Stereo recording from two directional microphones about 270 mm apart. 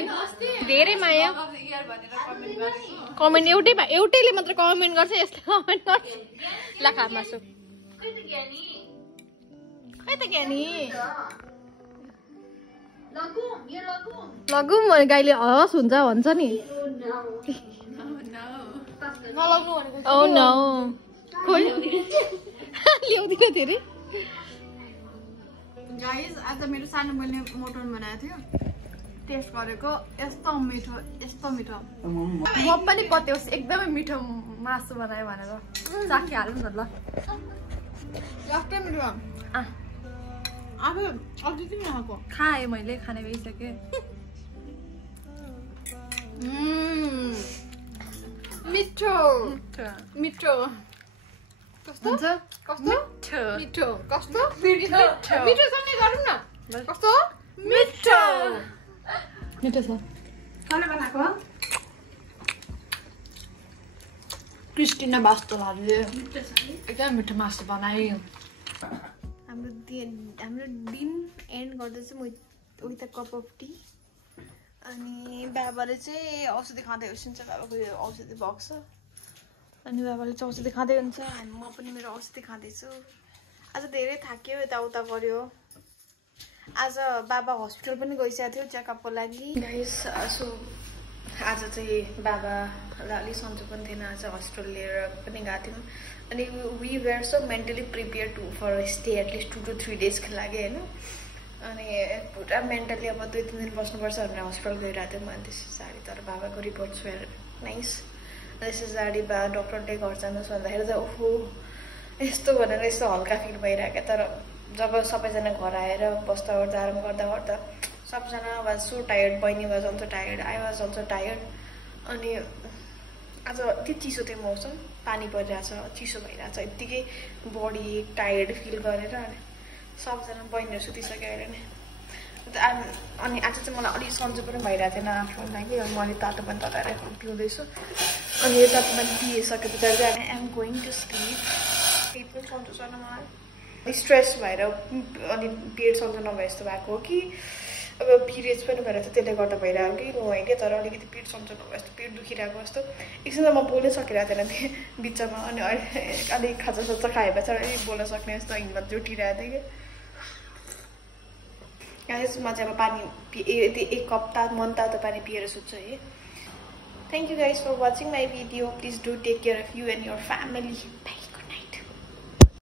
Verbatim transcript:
धेरै माया कमेन्ट एउटै एउटैले मात्र कमेन्ट गर्छ यसले कमेन्ट गर्छ ल खा मासु खै त ज्ञानी लगुम भने गाईले हस हुन्छ भन्छ नि ओ नो खोइ ल्याउँदिन धेरै गाइस आज मेरो सानो मैले मटन बनाएको थियो टेस्ट गरेको यस्तो मिठो यस्तो मिठो म पनि पत्याउस एकदमै मिठो मासु बनायो भनेर चाखी हाल्नु न ल यस्तो मिठो आ आफै अझै किन नखाएको खाए मैले खाने भइसके मम मिठो मिठो कस्तो कस्तो मिठो कस्तो मिठो मिठो सँगै गरौँ न कस्तो मिठो मिठो छ कसले बनाएको क्रिस्टिना बास्तोलाले एकदम मिठो मासु बनायो हाम्रो दिन हाम्रो दिन एन्ड गर्दैछु म with a cup of T अनि बाबाले चाहिँ औषधि खाँदै हुनुहुन्छ बाबाको औषधि भएको छ अनि बाबाले चाहिँ औषधि खाँदै हुन्छ अनि म पनि मेरो औषधि खाँदैछु आज धेरै थाक्यो यताउता गर्यो आज बाबा हस्पिटल पनि गइसकेको थियो चेकअपको लागि गाइस सो आज चाहिँ बाबालाई अलि सन्चो पनि थिएन आज हस्पिटल लिएर पनि गएको थियौँ अनि we where so mentally prepare to for stay at least to to three डेजको लागि होइन अनि पुरा मेन्टली अब दुई तिन दिन बस्नुपर्छ भनेर हस्पिटल गइरहेको थियौँ अनि त्यसै पछाडि तर बाबाको रिपोर्ट्स वेयर नाइस त्यसै पछाडि बा डक्टरले घर जानुहोस् भन्दाखेरि चाहिँ ओहो यस्तो भनेर यस्तो हल्का फिल भइरहेको तर जब सबैजना घर आएर बस्दा गर्दा आराम गर्दा गर्दा सबजना वाज सो टायर्ड बहिनी was also tired I was also tired अनि आज यति चिसो थियो मौसम पानी परिरहेछ चिसो भइरहेछ यत्तिकै बडी टायर्ड फिल गरेर अनि सबजना बहिनीहरू सुतिसक्यो अहिले नै अनि आज चाहिँ मलाई अलिक सन्चो पनि भइरहेको थिएन आफ्नो लागि मैले तातो पनि तताएर पिउँदैछु अनि यो तातो पनि पिइसके पछाडि चाहिँ I am going to slip केही पनि सन्चो छैन मलाई स्ट्रेस भएर अनि पिरियड सन्चो नभए जस्तो भएको हो कि अब पिरियड्स पनि भएर चाहिँ त्यसले गर्दा भइरहेको कि होइन तर अलिकति पेट सन्चो नभए जस्तो पेट दुखिरहेको जस्तो एकछिन त म बोल्नै सकिरहेको थिएन थिएँ बिचमा अनि अलिक खाजा साजा खाए पछाडि अलिक बोल्न सक्ने जस्तो हिम्मत जुटिरहेको थिएँ कि यसमा चाहिँ अब पानी यति एक कप ता मन तातो पानी पिएर सुत्छु है thank you guys for watching my video please do take care of you and your family by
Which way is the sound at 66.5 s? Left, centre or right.
Left.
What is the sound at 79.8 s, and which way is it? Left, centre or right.
Speech, centre.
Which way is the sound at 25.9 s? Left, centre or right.
Centre.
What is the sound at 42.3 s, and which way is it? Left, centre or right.
A woman's voice, centre.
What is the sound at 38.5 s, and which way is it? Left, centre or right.
A woman's voice, left.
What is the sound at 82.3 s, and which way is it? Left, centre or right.
Speech, centre.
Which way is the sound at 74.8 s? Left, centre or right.
Centre.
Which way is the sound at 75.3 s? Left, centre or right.
Right.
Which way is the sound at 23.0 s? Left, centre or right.
Centre.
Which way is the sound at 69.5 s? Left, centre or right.
Centre.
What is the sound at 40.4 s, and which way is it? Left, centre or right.
Speech, left.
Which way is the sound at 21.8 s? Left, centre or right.
Centre.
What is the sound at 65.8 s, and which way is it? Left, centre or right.
Speech, left.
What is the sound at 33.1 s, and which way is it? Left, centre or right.
A woman's voice, centre.